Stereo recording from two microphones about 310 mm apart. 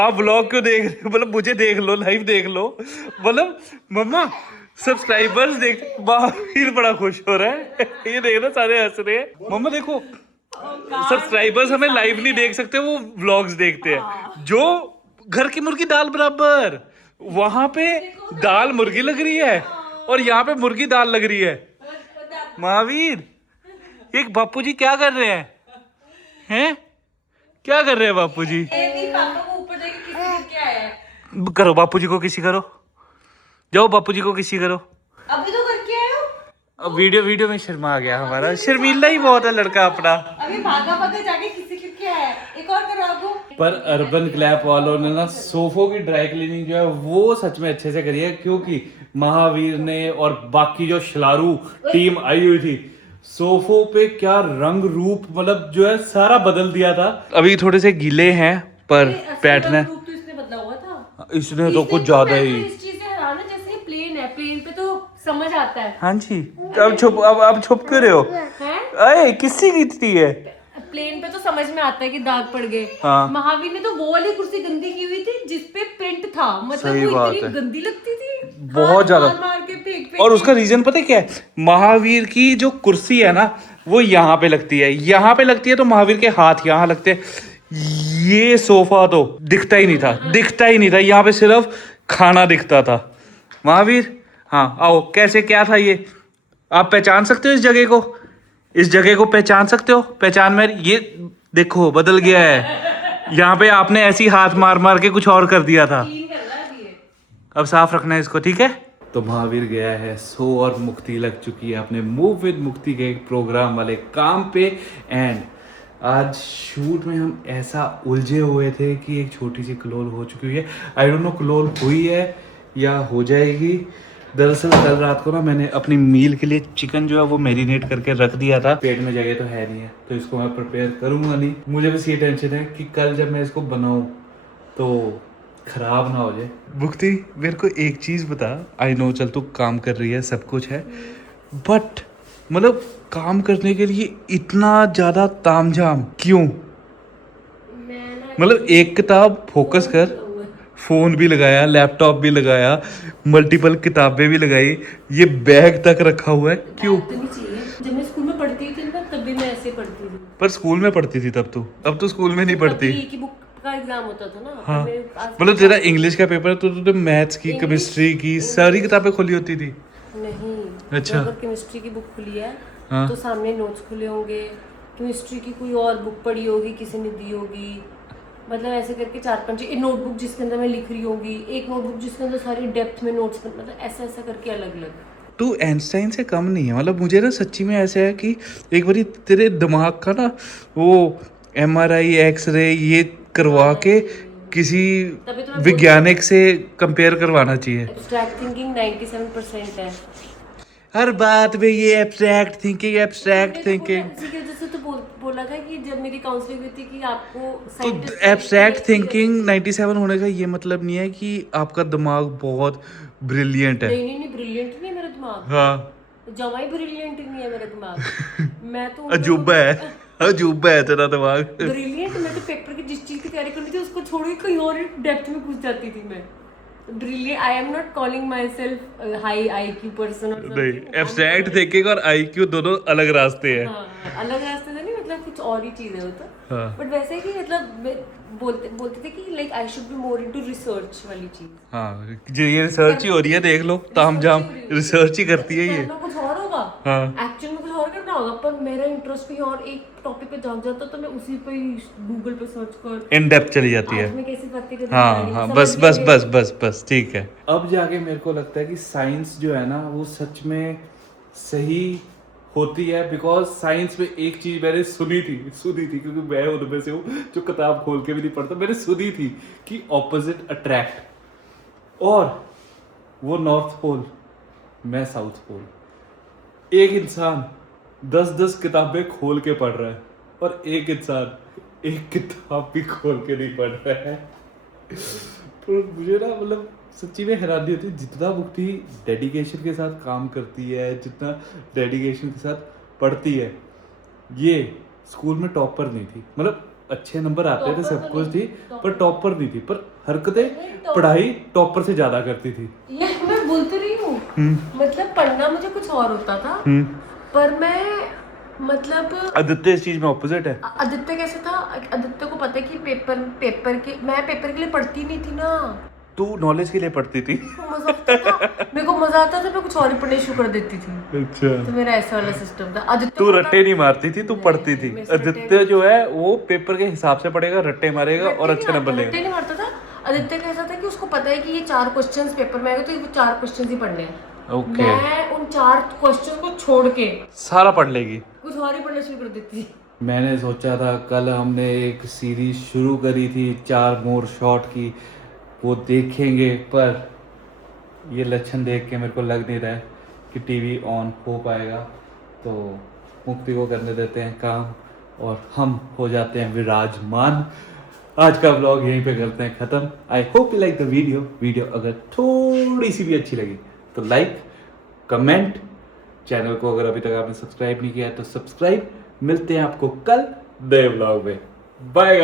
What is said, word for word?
आप व्लॉग क्यों देख रहे हो, मतलब मुझे देख लो, लाइव देख लो, मतलब मम्मा सब्सक्राइबर्स देख, बाहर बड़ा खुश हो रहा है, ये देख लो सारे हंस रहे हैं। मम्मा देखो सब्सक्राइबर्स हमें लाइव नहीं देख सकते, वो व्लॉग्स देखते हैं। जो घर की मुर्गी दाल बराबर, वहां पे दाल मुर्गी लग रही है और यहाँ पे मुर्गी दाल लग रही है। महावीर एक बापू जी क्या कर रहे हैं, हैं क्या कर रहे हैं बापू जी? करो बापू जी को किसी करो, जाओ बापू जी को किसी करो। अभी तो करके आए हो। अब वीडियो वीडियो में शर्मा आ गया हमारा, शर्मीला ही बहुत है लड़का अपना। अभी भागा भागा जाके किसी करके आया है, एक और करा दो। पर अर्बन क्लैप वालों ने ना सोफों की ड्राई क्लीनिंग जो है वो सच में अच्छे से करी है, क्योंकि महावीर ने और बाकी जो शलारू टीम आई हुई थी, सोफों पे क्या रंग रूप मतलब जो है सारा बदल दिया था। अभी थोड़े से गीले हैं पर बैठना तो इसने बदला हुआ था, इसने तो कुछ ज्यादा ही। इस चीज से हैरान है, जैसे प्लेन है, प्लेन पे तो समझ आता है। हाँ जी, अब छुप अब अब छुप क्यों रहे हो? अरे किससे गीतती है? प्लेन पे तो समझ में आता है कि दाग पड़ गए। हाँ। महावीर ने तो वो वाली कुर्सी गंदी की हुई थी जिसपे प्रिंट था, मतलब वो इतनी गंदी लगती थी बहुत ज्यादा, और उसका रीजन पता है क्या है? महावीर की जो कुर्सी है ना वो यहाँ पे लगती है, यहाँ पे लगती है तो महावीर के हाथ यहाँ लगते हैं। ये सोफा तो दिखता ही नहीं था, दिखता ही नहीं था, यहाँ पे सिर्फ खाना दिखता था। महावीर हाँ आओ, कैसे क्या था ये? आप पहचान सकते हो इस जगह को? इस जगह को पहचान सकते हो? पहचान में ये देखो बदल गया है, यहाँ पे आपने ऐसी हाथ मार मार के कुछ और कर दिया था। अब साफ रखना है इसको, ठीक है? तो महावीर गया है सो और मुक्ति लग चुकी है अपने मूव विद मुक्ति के प्रोग्राम वाले काम पे। एंड आज शूट में हम ऐसा उलझे हुए थे कि एक छोटी सी क्लोल हो चुकी है। आई डोंट नो क्लोल हुई है या हो जाएगी। दरअसल कल रात को ना मैंने अपनी मील के लिए चिकन जो है वो मैरिनेट करके रख दिया था, पेट में जगह तो है नहीं है तो इसको मैं प्रिपेयर करूंगा नहीं। मुझे बस ये टेंशन है कि कल जब मैं इसको बनाऊं तो खराब ना हो जाए। मुक्ति मेरे को एक चीज बता, आई नो चल तू काम कर रही है सब कुछ है, बट मतलब काम करने के लिए इतना ज्यादा तामझाम क्यों? मतलब एक किताब फोकस कर, फोन भी लगाया, लैपटॉप भी लगाया, मल्टीपल किताबें भी लगाई, ये बैग तक रखा हुआ है क्यों? जब मैं स्कूल में पढ़ती थी ना तब भी मैं ऐसे पढ़ती थी। पर स्कूल में पढ़ती थी तब तो, अब तो स्कूल में नहीं पढ़ती। की बुक का एग्जाम होता था ना। हाँ। मतलब तेरा इंग्लिश का पेपर तो तो मैथ्स की, केमिस्ट्री की सारी किताबें खुली होती थी? नहीं। अच्छा। केमिस्ट्री की बुक खुली है तो सामने नोट्स खुले होंगे, केमिस्ट्री की कोई और बुक पढ़ी होगी किसी ने दी होगी, मतलब ऐसे करके चार पांच, एक नोटबुक जिसके अंदर मैं लिख रही होगी, एक नोटबुक जिसके अंदर सारी डेप्थ में नोट्स, मतलब ऐसा ऐसा करके अलग अलग। तू आइंस्टाइन से कम नहीं है, मतलब मुझे ना सच्ची में ऐसा है कि एक बारी तेरे दिमाग का ना वो एम आर आई एक्सरे ये करवा के किसी तो वैज्ञानिक से कंपेयर करवाना चाहिए। Abstract thinking ninety seven percent है, हर बात में ये एब्स्ट्रैक्ट थिंकिंग एब्स्ट्रैक्ट थिंकिंग जैसे तो बोल, बोला था कि जब मेरी काउंसलिंग हुई थी कि आपको तो एब्स्ट्रैक्ट थिंकिंग सत्तानवे होने का ये मतलब नहीं है कि आपका दिमाग बहुत ब्रिलियंट है। नहीं नहीं नहीं ब्रिलियंट नहीं है मेरा दिमाग। हाँ जमा ही ब्रिलियंट नहीं है मेरा दिमाग। मैं तो अजूबा है अजूबा है तेरा दिमाग। ब्रिलियंट मैं तो पेपर की जिस चीज की तैयारी करनी थी उसको छोड़ के कहीं और डेप्थ में घुस जाती थी मैं। Brilliant I am not calling my self high IQ person. नहीं एब्स्ट्रैक्ट थिंकिंग और आईक्यू दोनों अलग रास्ते हैं। हाँ, अलग रास्ते से नहीं मतलब कुछ और ही चीज है वो तो। हाँ. बट वैसे कि मतलब बोलते बोलते थे कि like I should be more into research वाली चीज। हाँ ये रिसर्च ही हो रही है देख लो तामझाम रिसर्च ही करती है ये। कुछ और होगा एक्चुअल में कुछ और करना होगा पर मेरा इंटरेस्ट कहीं और एक टॉपिक पे जाग जाता तो मैं उसी पे गूगल पे सर्च कर इन डेप्थ चली जाती है। मैं कैसी बातें करती हूं। हाँ हाँ बस बस बस बस बस ठीक है। अब जाके मेरे को लगता है कि साइंस जो है ना वो सच में सही होती है बिकॉज साइंस में एक चीज मैंने सुनी थी सुनी थी क्योंकि मैं उनमें से हूँ जो किताब खोल के भी नहीं पढ़ता। मैंने सुनी थी कि ऑपोजिट अट्रैक्ट और वो नॉर्थ पोल मैं साउथ पोल। एक इंसान दस दस किताबें खोल के पढ़ रहा है और एक इंसान एक किताब भी खोल के नहीं पढ़ रहा है। तो मुझे ना मतलब सच्ची में हैरानी होती है जितना बुक डेडिकेशन के साथ काम करती है जितना डेडिकेशन के साथ पढ़ती है। ये स्कूल में टॉपर नहीं थी मतलब अच्छे नंबर आते थे सब कुछ थी पर टॉपर नहीं थी पर हरकतें पढ़ाई टॉपर से ज्यादा करती थी। ये मैं बोलती रही हूँ मतलब पढ़ना मुझे कुछ और होता था पर मैं मतलब आदित्य इस चीज में ऑपोजिट है। आदित्य कैसे था आदित्य को पता है कि पेपर पेपर के मैं पेपर के लिए पढ़ती नहीं थी ना। तू नॉलेज के लिए पढ़ती थी। मजा आता था मेरे को मजा आता था मैं कुछ और ही पढ़ने शुरू कर देती थी। अच्छा तो मेरा ऐसा वाला सिस्टम था। आदित्य तू रट्टे नहीं मारती थी तू पढ़ती थी। आदित्य जो है वो पेपर के हिसाब से पढ़ेगा रट्टे मारेगा और अच्छे नंबर लेगा। रट्टे नहीं मारता था। आदित्य कैसा था कि उसको पता है कि ये चार क्वेश्चंस पेपर में आएगा तो ये चार क्वेश्चंस ही पढ़ने हैं। ओके मैं उन चार क्वेश्चन को छोड़ के सारा पढ़ लेगी कुछ और ही पढ़ना शुरू कर देती। मैंने सोचा था कल हमने एक सीरीज शुरू करी थी चार मोर शॉट की वो देखेंगे पर ये लक्षण देख के मेरे को लग नहीं रहा है कि टीवी ऑन हो पाएगा तो मुक्ति को करने देते हैं काम और हम हो जाते हैं विराजमान। आज का व्लॉग यहीं पे करते हैं ख़त्म। I hope you like the video video अगर थोड़ी सी भी अच्छी लगी तो लाइक कमेंट चैनल को अगर अभी तक आपने सब्सक्राइब नहीं किया है तो सब्सक्राइब। मिलते हैं आपको कल नए व्लॉग में। बाय।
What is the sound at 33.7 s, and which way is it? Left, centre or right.
A man's voice, centre.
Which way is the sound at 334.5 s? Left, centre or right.
Centre.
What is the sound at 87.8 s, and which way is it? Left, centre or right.
Speech, centre.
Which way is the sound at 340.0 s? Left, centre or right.
Centre.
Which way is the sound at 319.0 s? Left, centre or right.
Centre.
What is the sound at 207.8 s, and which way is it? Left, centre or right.
Speech, centre.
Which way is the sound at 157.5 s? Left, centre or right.
Centre.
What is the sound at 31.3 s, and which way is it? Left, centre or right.
A man's voice, centre.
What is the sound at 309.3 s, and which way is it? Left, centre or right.
A woman's voice, centre.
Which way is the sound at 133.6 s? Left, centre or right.
Right.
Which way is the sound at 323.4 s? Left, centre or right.
Centre.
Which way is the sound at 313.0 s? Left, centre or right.
Centre.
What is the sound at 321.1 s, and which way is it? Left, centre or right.
A man's voice, centre.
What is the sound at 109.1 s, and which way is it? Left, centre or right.
A man's voice, centre.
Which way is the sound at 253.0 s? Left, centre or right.
Centre.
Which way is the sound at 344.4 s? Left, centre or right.
Right.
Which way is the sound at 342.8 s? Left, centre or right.
Centre.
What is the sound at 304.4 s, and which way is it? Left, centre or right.
A woman's voice, centre.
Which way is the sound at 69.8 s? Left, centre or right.
Centre.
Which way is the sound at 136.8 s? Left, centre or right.
Centre.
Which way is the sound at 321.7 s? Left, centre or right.
Centre.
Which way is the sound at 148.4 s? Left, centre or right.
Centre.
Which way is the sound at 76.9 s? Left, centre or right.
Centre.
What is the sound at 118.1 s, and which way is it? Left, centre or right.
Speech, centre.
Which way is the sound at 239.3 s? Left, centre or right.
Centre.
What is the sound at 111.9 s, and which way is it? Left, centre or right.
Speech, centre.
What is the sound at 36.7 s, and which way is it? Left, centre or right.
A man's voice, centre.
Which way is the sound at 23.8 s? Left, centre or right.
Centre.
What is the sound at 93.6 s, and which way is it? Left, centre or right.
Speech, centre.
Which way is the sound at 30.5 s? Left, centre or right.
Left.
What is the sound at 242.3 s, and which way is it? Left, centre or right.
A man's voice, centre.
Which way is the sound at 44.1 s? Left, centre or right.
Centre.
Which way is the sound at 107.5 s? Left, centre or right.
Centre.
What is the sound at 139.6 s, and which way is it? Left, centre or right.
A man's voice, centre.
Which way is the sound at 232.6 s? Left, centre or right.
Centre.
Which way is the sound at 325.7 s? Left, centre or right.
Centre.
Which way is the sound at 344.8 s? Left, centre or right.
Centre.